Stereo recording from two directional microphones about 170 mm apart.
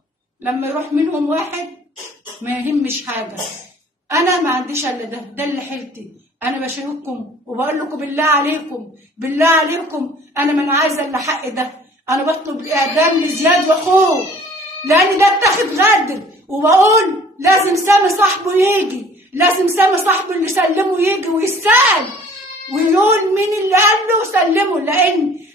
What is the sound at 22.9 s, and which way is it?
A woman's voice, 15° right (ahead or behind).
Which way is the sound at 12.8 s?
15° right (ahead or behind).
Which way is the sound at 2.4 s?
15° right (ahead or behind).